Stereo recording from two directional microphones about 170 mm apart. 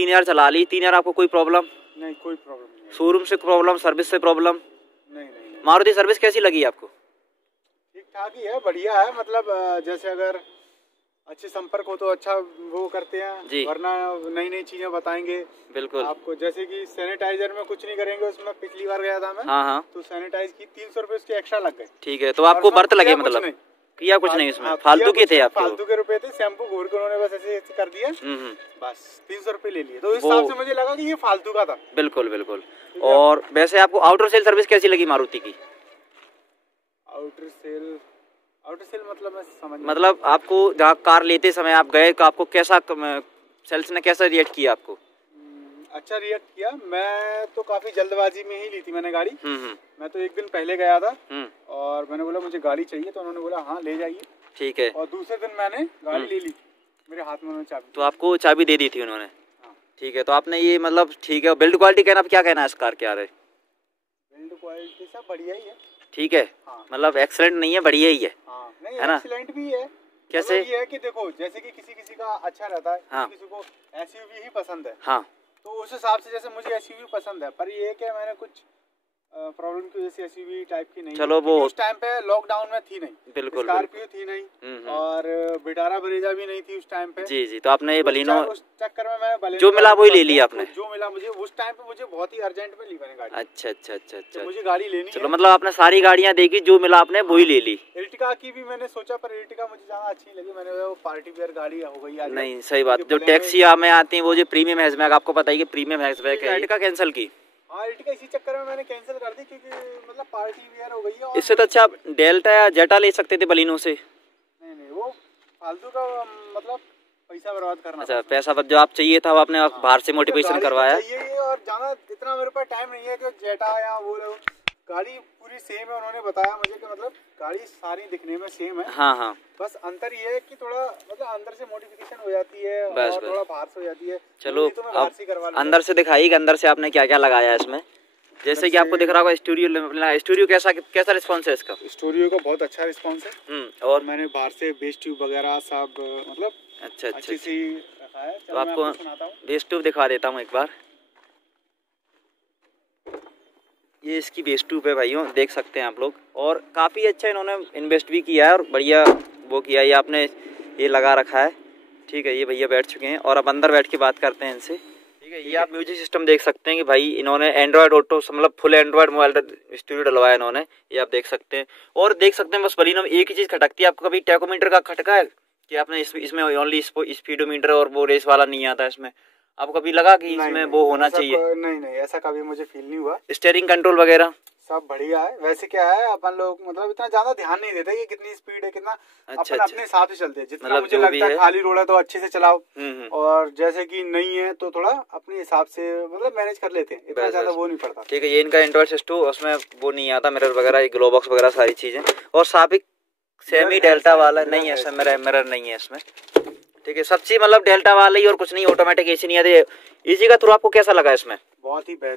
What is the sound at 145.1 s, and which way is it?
Speech, 45° left (ahead or behind).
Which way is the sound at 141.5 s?
10° left (ahead or behind).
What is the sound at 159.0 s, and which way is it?
Speech, 15° left (ahead or behind).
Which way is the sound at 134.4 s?
25° left (ahead or behind).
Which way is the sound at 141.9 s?
90° left.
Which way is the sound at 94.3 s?
10° left (ahead or behind).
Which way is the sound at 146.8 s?
5° left (ahead or behind).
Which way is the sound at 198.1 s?
25° left (ahead or behind).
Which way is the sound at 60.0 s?
20° left (ahead or behind).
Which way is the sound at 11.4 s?
10° left (ahead or behind).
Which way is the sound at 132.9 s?
30° left (ahead or behind).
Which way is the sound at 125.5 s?
25° left (ahead or behind).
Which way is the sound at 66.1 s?
10° left (ahead or behind).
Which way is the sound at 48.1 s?
50° left (ahead or behind).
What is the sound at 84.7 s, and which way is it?
Speech, 20° left (ahead or behind).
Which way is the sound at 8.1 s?
5° left (ahead or behind).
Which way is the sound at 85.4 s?
10° left (ahead or behind).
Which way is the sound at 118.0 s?
30° left (ahead or behind).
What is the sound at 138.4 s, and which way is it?
Speech, 15° left (ahead or behind).